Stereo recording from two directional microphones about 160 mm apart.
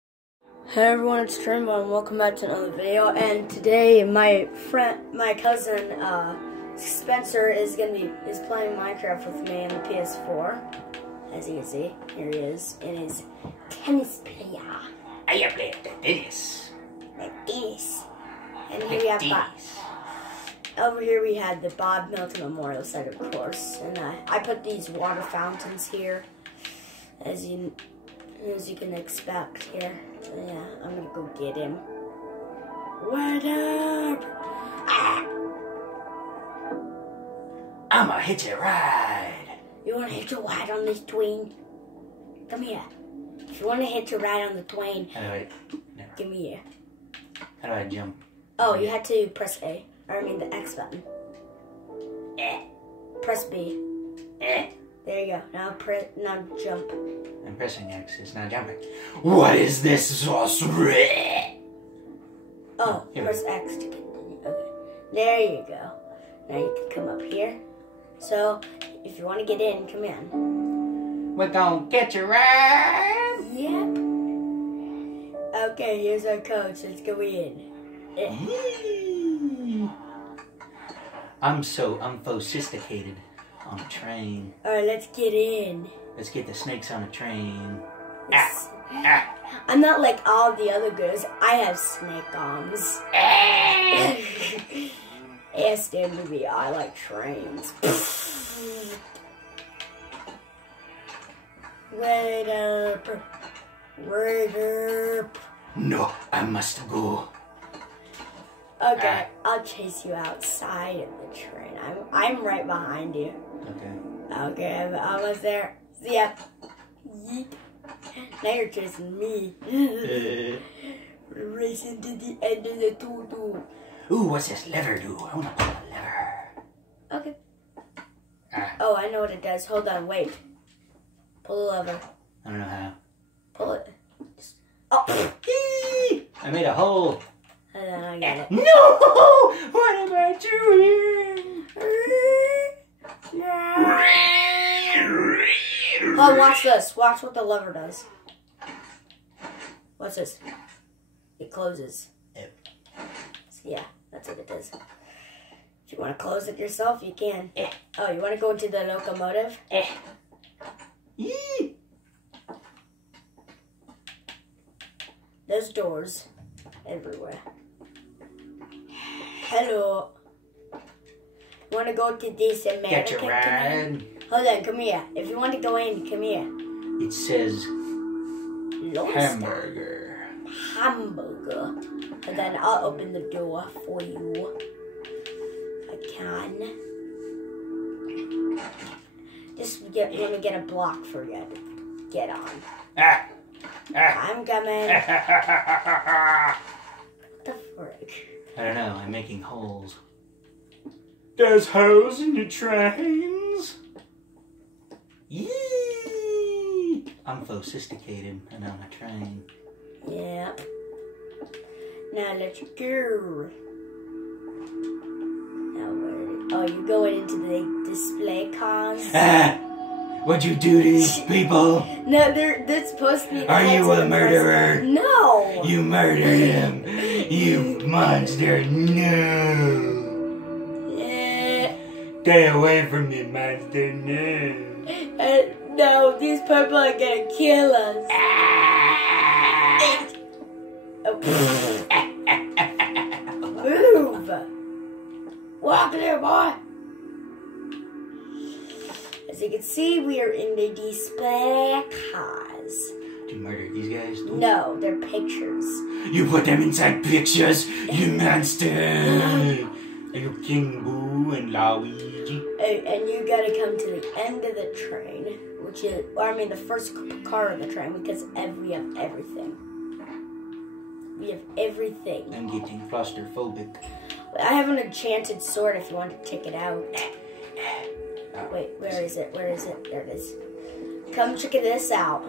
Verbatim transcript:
Hey everyone, it's Turnbull and welcome back to another video. And today my friend, my cousin uh, Spencer is gonna be is playing Minecraft with me on the P S four. As you can see, here he is in his tennis player. I am playing the tennis. The tennis. And here we have Bob. Over here we had the Bob Milton Memorial site, of course. And uh, I put these water fountains here, as you as you can expect here. So yeah, I'm gonna go get him. What up? Ah. I'ma hitch a ride. You wanna hitch a ride on this twin? Come here. If you wanna hitch a ride on the twin, how do I, no. Give me here. How do I jump? Oh, you had to press A. Or I mean the X button. Eh. Press B. Eh. There you go. Now press. Now jump. I'm pressing X. It's not jumping. What is this sorcery? Oh, here press X to continue. Okay. There you go. Now you can come up here. So if you want to get in, come in. We're gonna get you right. Yep. Okay, here's our coach. Let's go in. Eh. I'm so unsophisticated on a train. Alright, let's get in. Let's get the snakes on a train. Ah, ah. I'm not like all the other girls. I have snake arms. Ah. Ask him to be. I like trains. Wait up. Wait up. No, I must go. Okay, ah. I'll chase you outside of the train. I'm I'm right behind you. Okay. Okay, I'm almost there. See ya. Yeet. Now you're chasing me. We're racing to the end of the tutu. Ooh, what's this lever do? I wanna pull a lever. Okay. Ah. Oh, I know what it does. Hold on, wait. Pull the lever. I don't know how. Pull it. Just... Oh. I made a hole. And then I got it. No! What am I doing? No. Oh, watch this. Watch what the lever does. What's this? It closes. Yep. So yeah, that's what it does. If you want to close it yourself, you can. Eh. Oh, you want to go into the locomotive? Eh. Yee. There's doors everywhere. Hello. You want to go to this American? Get your ride. Hold on, come here. If you want to go in, come here. It says Lone hamburger. Star. Hamburger. And then I'll open the door for you. If I can. Just get, let me get a block for you to get on. Ah. Ah. I'm coming. What the frick? I don't know. I'm making holes. There's holes in your trains. Yee! I'm sophisticated and on a train. Yep. Now let's go. Now where? Oh, you're going into the display cars. Ah! What'd you do to these people? No, they're they're supposed to be. Are you a murderer? No. You murdered him. You monster! No. Yeah. Stay away from me, monster! No. Uh, no, these people are gonna kill us. Ah. Oh. Move! Walk there, boy! As you can see, we are in the display cars. Did you murder these guys? No, they're pictures. You put them inside pictures, you monster! Are you King Boo and Luigi? And, and you gotta come to the end of the train, which is, or I mean the first car of the train, because we have everything. We have everything. I'm getting claustrophobic. I have an enchanted sword if you want to check it out. Oh, wait, where is it? Where is it? There it is. Come check this out.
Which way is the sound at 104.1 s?
45° left (ahead or behind).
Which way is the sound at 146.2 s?
50° left (ahead or behind).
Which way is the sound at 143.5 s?
45° left (ahead or behind).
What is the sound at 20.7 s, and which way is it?
Speech, 50° left (ahead or behind).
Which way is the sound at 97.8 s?
50° left (ahead or behind).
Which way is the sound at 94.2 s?
45° left (ahead or behind).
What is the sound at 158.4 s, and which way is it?
Speech, 50° left (ahead or behind).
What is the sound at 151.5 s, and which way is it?
Speech, 45° left (ahead or behind).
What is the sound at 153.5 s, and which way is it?
Speech, 50° left (ahead or behind).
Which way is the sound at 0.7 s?
30° left (ahead or behind).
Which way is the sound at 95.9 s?
45° left (ahead or behind).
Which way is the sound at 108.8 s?
45° left (ahead or behind).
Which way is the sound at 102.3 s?
45° left (ahead or behind).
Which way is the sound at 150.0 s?
45° left (ahead or behind).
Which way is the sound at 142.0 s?
45° left (ahead or behind).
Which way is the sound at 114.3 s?
45° left (ahead or behind).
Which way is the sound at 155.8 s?
45° left (ahead or behind).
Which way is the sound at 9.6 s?
50° left (ahead or behind).